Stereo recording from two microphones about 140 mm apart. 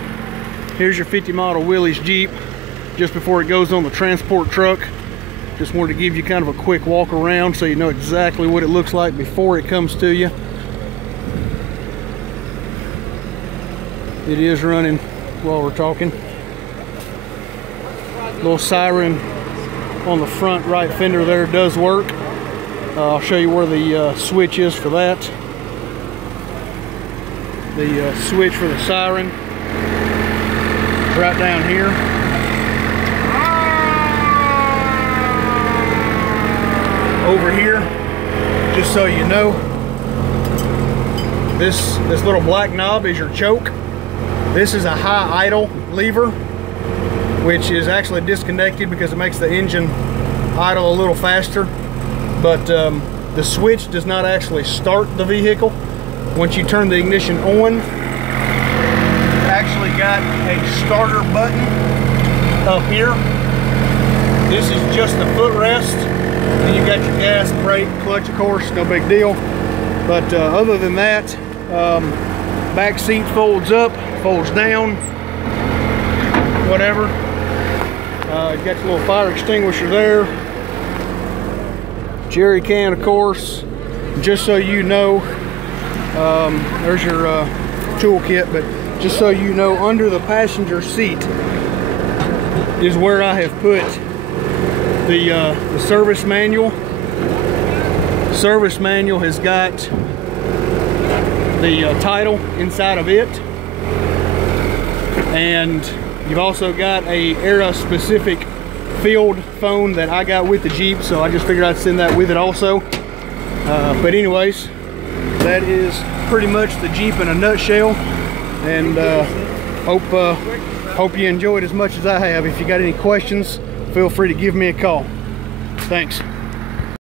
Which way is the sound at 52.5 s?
45° right (ahead or behind).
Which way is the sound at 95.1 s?
10° right (ahead or behind).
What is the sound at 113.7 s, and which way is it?
Speech, 25° right (ahead or behind).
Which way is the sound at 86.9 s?
10° right (ahead or behind).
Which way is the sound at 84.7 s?
5° right (ahead or behind).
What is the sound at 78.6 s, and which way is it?
Speech, 10° left (ahead or behind).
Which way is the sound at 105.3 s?
30° right (ahead or behind).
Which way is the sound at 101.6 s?
10° right (ahead or behind).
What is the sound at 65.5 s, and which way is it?
Speech, 15° right (ahead or behind).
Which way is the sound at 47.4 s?
35° right (ahead or behind).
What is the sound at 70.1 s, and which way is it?
Speech, 15° right (ahead or behind).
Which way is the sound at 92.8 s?
5° right (ahead or behind).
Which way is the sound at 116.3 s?
Centre (ahead or behind).